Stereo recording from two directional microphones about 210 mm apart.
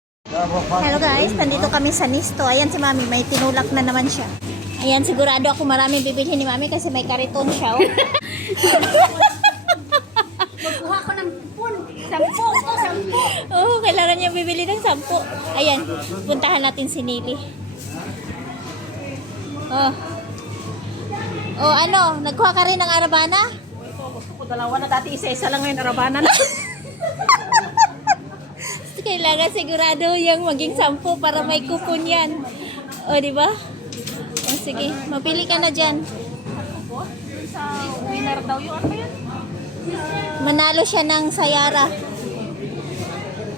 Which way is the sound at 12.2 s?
15° right (ahead or behind).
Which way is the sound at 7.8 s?
40° right (ahead or behind).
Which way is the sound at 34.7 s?
25° right (ahead or behind).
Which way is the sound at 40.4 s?
20° right (ahead or behind).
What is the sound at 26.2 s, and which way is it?
A woman's voice, 20° right (ahead or behind).